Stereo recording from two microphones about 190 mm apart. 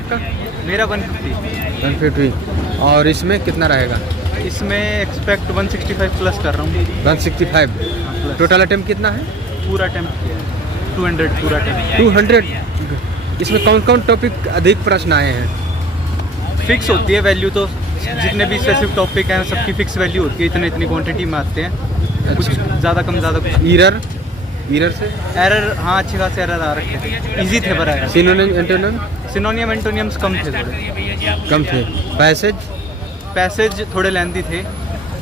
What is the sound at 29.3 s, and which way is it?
Speech, 5° right (ahead or behind).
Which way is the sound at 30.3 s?
55° left (ahead or behind).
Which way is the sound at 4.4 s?
5° right (ahead or behind).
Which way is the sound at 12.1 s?
65° right (ahead or behind).